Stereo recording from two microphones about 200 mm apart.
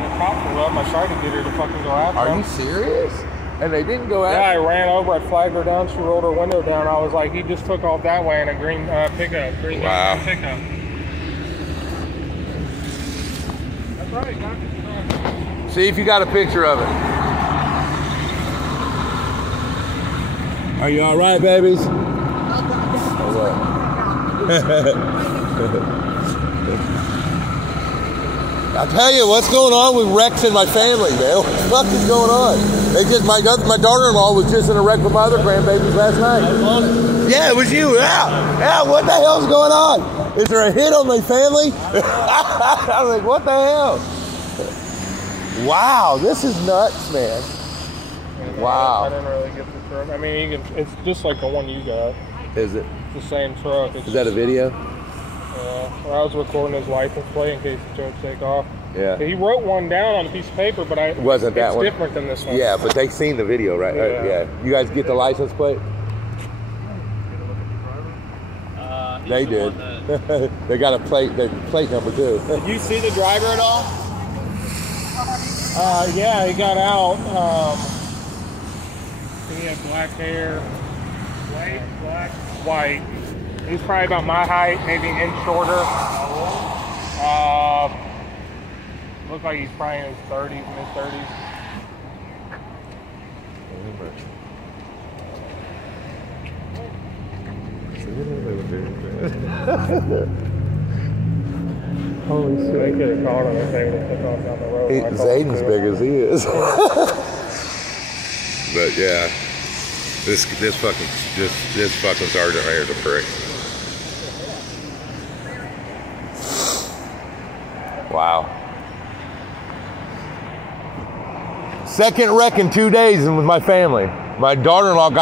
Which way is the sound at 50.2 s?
15° right (ahead or behind).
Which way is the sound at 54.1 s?
15° right (ahead or behind).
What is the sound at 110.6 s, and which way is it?
Speech, 10° right (ahead or behind).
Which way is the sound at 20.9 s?
40° right (ahead or behind).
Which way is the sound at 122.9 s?
35° right (ahead or behind).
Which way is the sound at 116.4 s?
20° right (ahead or behind).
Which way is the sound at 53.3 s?
25° right (ahead or behind).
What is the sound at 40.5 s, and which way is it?
Speech, 15° right (ahead or behind).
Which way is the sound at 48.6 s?
20° right (ahead or behind).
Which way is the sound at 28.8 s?
20° right (ahead or behind).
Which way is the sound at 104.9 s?
20° right (ahead or behind).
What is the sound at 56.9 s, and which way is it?
Speech, 20° right (ahead or behind).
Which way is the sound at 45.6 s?
20° right (ahead or behind).